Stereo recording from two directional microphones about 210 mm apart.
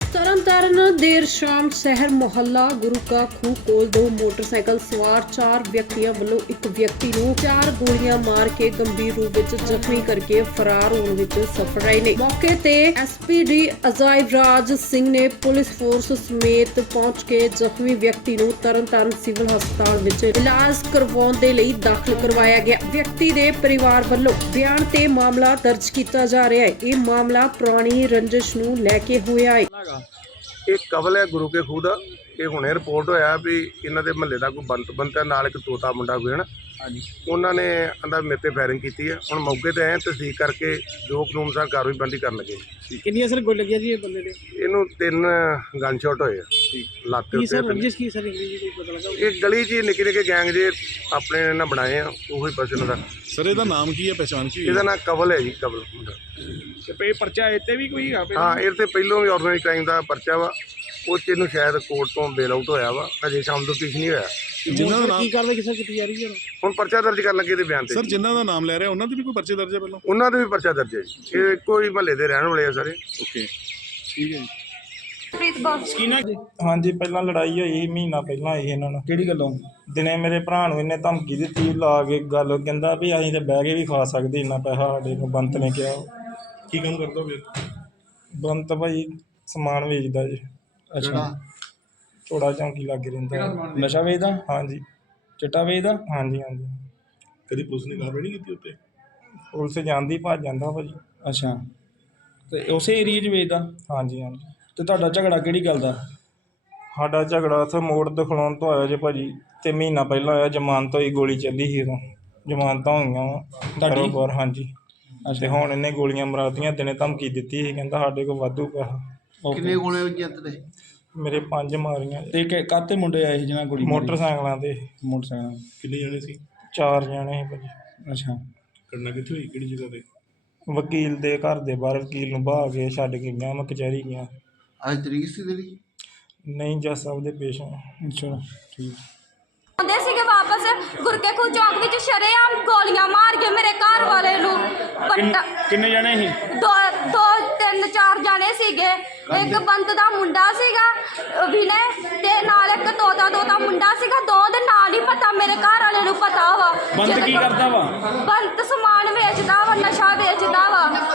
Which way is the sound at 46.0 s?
5° left (ahead or behind).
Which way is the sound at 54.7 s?
5° left (ahead or behind).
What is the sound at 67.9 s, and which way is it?
A man's voice, 35° right (ahead or behind).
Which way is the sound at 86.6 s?
45° left (ahead or behind).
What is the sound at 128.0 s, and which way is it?
A man's voice, 40° left (ahead or behind).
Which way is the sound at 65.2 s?
30° left (ahead or behind).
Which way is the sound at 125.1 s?
40° left (ahead or behind).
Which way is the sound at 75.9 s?
35° left (ahead or behind).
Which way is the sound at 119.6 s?
10° right (ahead or behind).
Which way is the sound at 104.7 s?
40° left (ahead or behind).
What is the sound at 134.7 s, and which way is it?
A man's voice, 10° right (ahead or behind).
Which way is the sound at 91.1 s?
10° right (ahead or behind).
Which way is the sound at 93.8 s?
45° left (ahead or behind).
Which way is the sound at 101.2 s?
40° left (ahead or behind).